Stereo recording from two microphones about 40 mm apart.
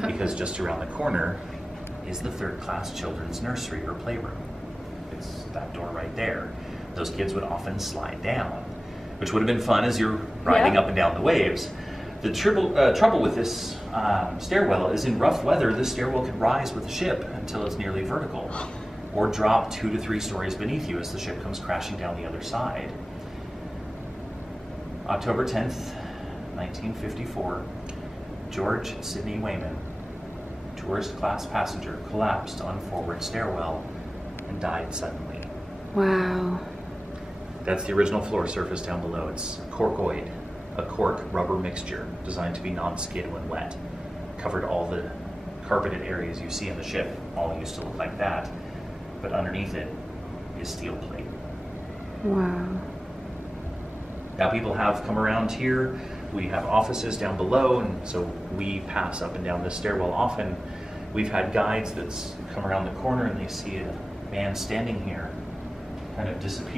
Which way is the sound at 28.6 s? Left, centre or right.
Centre.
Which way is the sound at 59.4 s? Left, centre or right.
Right.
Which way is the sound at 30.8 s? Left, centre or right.
Centre.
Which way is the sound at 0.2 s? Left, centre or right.
Right.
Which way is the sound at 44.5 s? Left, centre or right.
Centre.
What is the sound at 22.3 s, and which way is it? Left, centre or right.
Speech, centre.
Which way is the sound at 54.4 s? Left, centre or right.
Centre.